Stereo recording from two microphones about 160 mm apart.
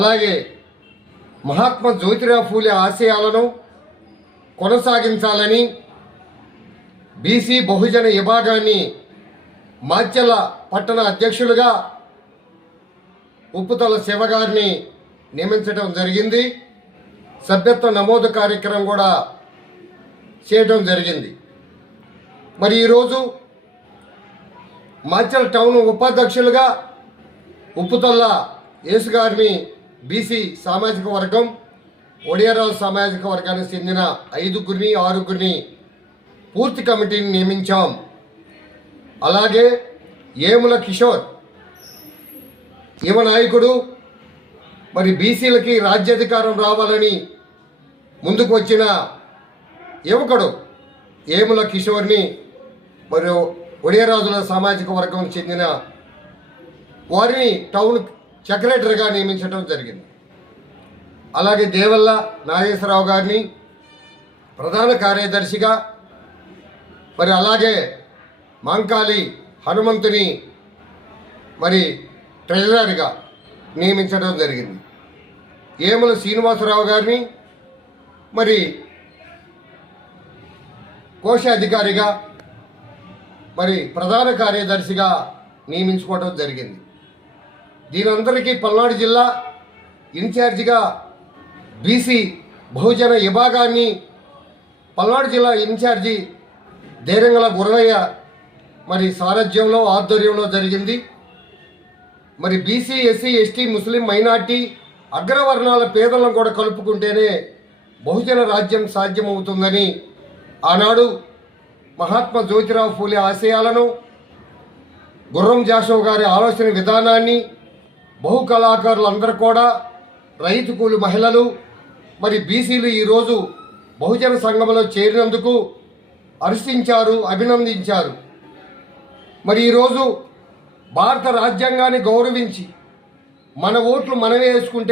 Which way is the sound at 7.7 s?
10° right (ahead or behind).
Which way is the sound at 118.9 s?
35° right (ahead or behind).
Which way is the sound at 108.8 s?
10° right (ahead or behind).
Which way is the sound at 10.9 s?
10° right (ahead or behind).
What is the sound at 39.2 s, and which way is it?
A man's voice, 10° right (ahead or behind).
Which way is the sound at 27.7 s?
35° right (ahead or behind).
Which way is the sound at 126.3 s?
10° right (ahead or behind).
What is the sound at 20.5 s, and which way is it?
Speech, 10° right (ahead or behind).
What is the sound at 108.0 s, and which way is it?
Speech, 35° right (ahead or behind).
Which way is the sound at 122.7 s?
10° right (ahead or behind).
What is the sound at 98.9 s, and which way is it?
A man's voice, 10° right (ahead or behind).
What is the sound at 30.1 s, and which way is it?
A man's voice, 40° right (ahead or behind).